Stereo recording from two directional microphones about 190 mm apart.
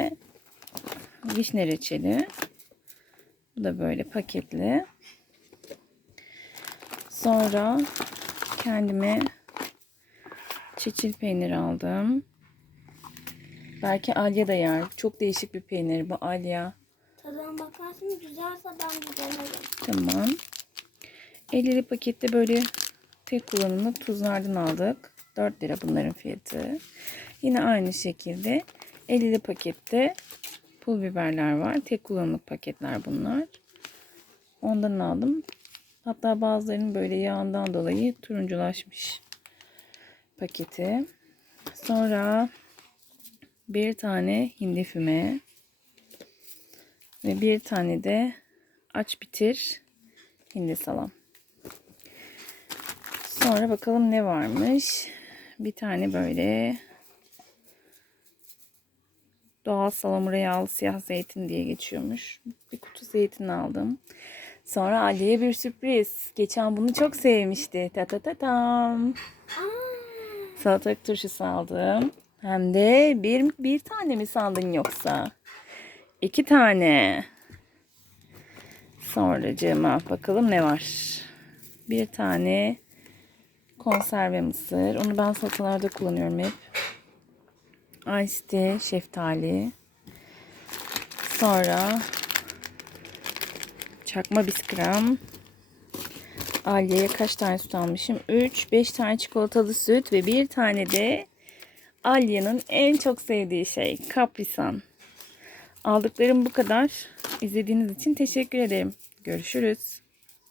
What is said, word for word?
vişne reçeli. Bu da böyle paketli. Sonra kendime çeçil peynir aldım. Belki Alya da yer. Çok değişik bir peynir bu, Alya. Tadına bakarsın, güzelse ben de denerim. Tamam. elli pakette böyle tek kullanımlık tuzlardan aldık. dört lira bunların fiyatı. Yine aynı şekilde elli pakette pul biberler var. Tek kullanımlık paketler bunlar. Ondan aldım. Hatta bazılarının böyle yağından dolayı turunculaşmış paketi. Sonra bir tane hindi füme ve bir tane de aç bitir hindi salam. Sonra bakalım ne varmış. Bir tane böyle doğal salamura yağlı siyah zeytin diye geçiyormuş. Bir kutu zeytin aldım. Sonra Alya'ya bir sürpriz. Geçen bunu çok sevmişti. Ta ta ta tam. Salatalık turşusu aldım. Hem de bir, bir tane mi sandın yoksa? İki tane. Sonracığıma bakalım ne var. Bir tane konserve mısır. Onu ben salatalarda kullanıyorum hep. Ice tea, şeftali. Sonra çakma bisküvim. Alya'ya kaç tane süt almışım? üç, beş tane çikolatalı süt ve bir tane de Alya'nın en çok sevdiği şey, kaprisan. Aldıklarım bu kadar. İzlediğiniz için teşekkür ederim. Görüşürüz.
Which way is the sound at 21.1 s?
5° left (ahead or behind).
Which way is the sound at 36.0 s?
15° left (ahead or behind).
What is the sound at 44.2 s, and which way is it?
Speech, 5° left (ahead or behind).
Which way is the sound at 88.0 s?
10° left (ahead or behind).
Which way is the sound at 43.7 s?
10° left (ahead or behind).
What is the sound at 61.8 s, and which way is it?
Speech, 20° left (ahead or behind).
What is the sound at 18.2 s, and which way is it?
Speech, 35° left (ahead or behind).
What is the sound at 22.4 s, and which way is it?
Speech, 5° left (ahead or behind).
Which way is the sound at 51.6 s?
15° left (ahead or behind).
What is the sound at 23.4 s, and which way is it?
Speech, 30° left (ahead or behind).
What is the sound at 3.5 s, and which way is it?
Speech, 5° left (ahead or behind).